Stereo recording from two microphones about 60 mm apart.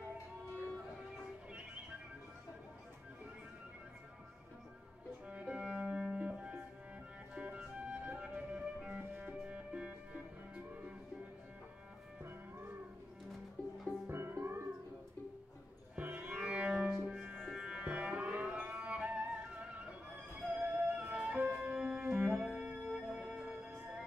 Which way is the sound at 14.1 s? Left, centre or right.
Right.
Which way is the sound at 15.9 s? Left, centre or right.
Right.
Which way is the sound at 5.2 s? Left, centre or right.
Centre.